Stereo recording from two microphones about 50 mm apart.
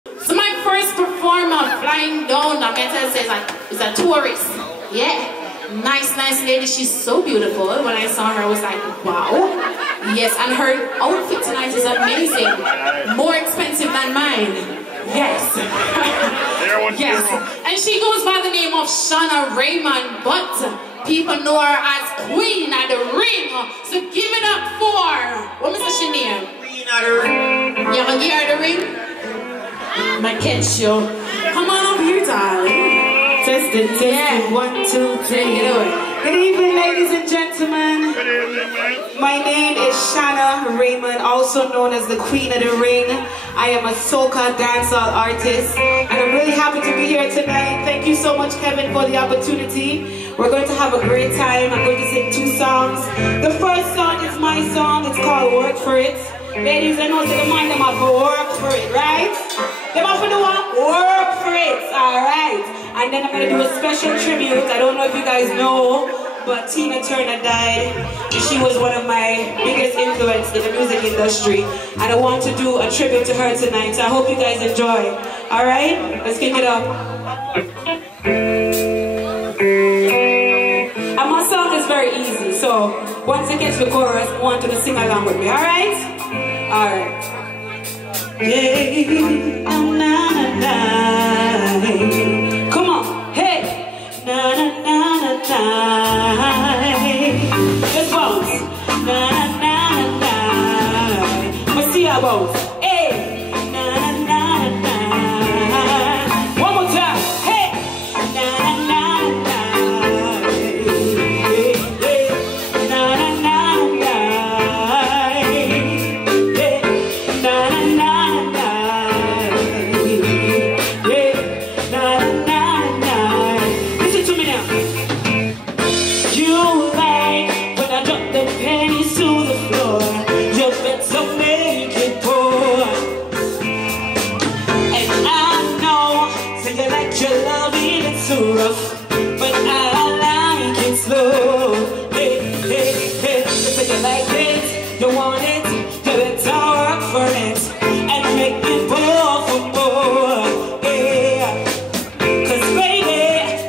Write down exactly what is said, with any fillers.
So my first performer flying down, I can tell you, is a tourist. Yeah. Nice, nice lady. She's so beautiful. When I saw her, I was like, wow. Yes, and her outfit tonight is amazing. More expensive than mine. Yes. Yes. And she goes by the name of Shauna Raymond, but people know her as Queen of the Ring. So give it up for, what is she name? Queen of the Ring. You gonna give her the ring? My catch you. Come on up here, darling. Test it, test yeah. it, one, two, three. Good evening, ladies and gentlemen. Good evening, man. My name is Shauna Raymond, also known as the Queen of the Ring. I am a soca dancehall artist, and I'm really happy to be here tonight. Thank you so much, Kevin, for the opportunity. We're going to have a great time. I'm going to sing two songs. The first song is my song. It's called Work For It. Ladies, I know they mind them up for work for it, right? Them up for the one? Work for it, alright. And then I'm going to do a special tribute. I don't know if you guys know, but Tina Turner died. She was one of my biggest influences in the music industry. And I want to do a tribute to her tonight, so I hope you guys enjoy. Alright? Let's kick it up. And my song is very easy, so once it gets to the chorus, I want you to sing along with me, alright? Alright. Hey, na na na. Come on, hey, na na na na na. Let's bounce, na na na na. Let's see how bounce. Hey, na na na na. One more time, hey, na na na na. Hey, hey, na na na na. Hey, na na na.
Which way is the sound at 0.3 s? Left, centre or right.
Centre.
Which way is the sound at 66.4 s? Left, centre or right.
Centre.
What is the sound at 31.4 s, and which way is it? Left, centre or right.
Music, left.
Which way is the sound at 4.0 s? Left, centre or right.
Centre.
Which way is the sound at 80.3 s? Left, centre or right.
Left.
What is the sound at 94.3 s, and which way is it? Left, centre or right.
Music, left.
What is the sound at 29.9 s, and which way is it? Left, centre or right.
Speech, centre.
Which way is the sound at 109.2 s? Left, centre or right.
Centre.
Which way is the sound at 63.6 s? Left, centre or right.
Left.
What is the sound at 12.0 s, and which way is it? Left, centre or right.
Speech, left.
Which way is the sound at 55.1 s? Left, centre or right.
Left.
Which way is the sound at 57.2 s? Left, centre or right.
Centre.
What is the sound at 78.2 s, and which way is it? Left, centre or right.
Music, left.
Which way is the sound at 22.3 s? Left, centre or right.
Centre.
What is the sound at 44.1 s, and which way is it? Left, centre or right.
Music, left.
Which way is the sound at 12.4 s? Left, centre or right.
Centre.